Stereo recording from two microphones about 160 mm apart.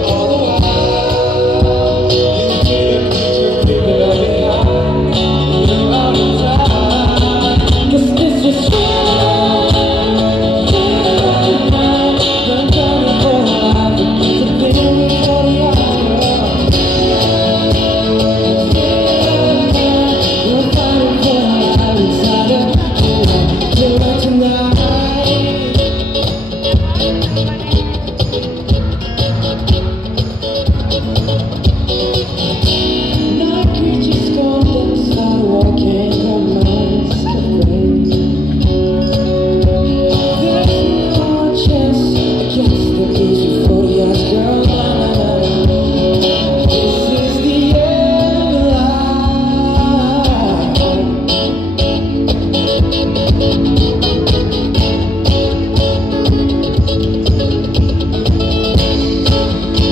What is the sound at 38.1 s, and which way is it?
Music, 65° right (ahead or behind).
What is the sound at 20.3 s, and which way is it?
Music, 60° right (ahead or behind).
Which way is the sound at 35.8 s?
65° right (ahead or behind).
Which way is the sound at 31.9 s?
60° right (ahead or behind).